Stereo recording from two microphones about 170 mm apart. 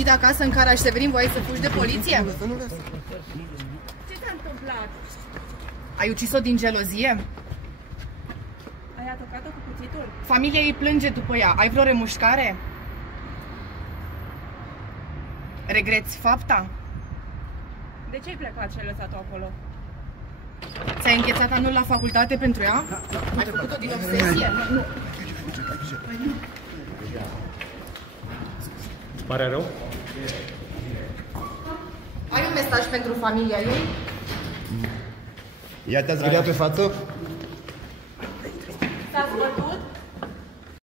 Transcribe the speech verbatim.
De acasă în Caraș-Severin, voiai să fugi de poliție? Ce s-a întâmplat? Ai ucis-o din gelozie? Ai atacat-o cu cuțitul? Familia ei plânge după ea. Ai vreo remușcare? Regreți fapta? De ce ai plecat și ai lăsat-o acolo? Ți-ai înghețat anul la facultate pentru ea? Ai făcut-o din obsesie? Nu, nu. Îți pare rău? Ai un mesaj pentru familia ei? Ea te-a zgâriat pe față? S-a zbătut?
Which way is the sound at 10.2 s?
45° right (ahead or behind).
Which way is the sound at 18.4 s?
60° right (ahead or behind).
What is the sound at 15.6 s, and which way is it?
A woman's voice, 55° right (ahead or behind).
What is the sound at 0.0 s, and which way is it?
A woman's voice, 50° right (ahead or behind).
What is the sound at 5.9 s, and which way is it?
A woman's voice, 55° right (ahead or behind).